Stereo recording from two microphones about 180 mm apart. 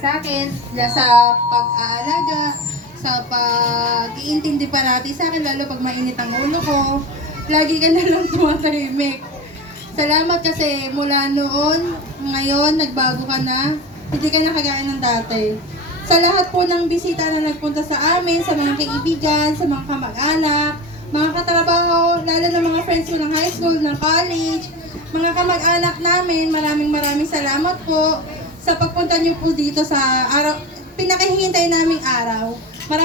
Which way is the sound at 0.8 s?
35° right (ahead or behind).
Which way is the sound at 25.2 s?
45° right (ahead or behind).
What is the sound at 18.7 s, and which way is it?
A woman's voice, 35° right (ahead or behind).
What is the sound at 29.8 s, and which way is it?
Speech, 50° right (ahead or behind).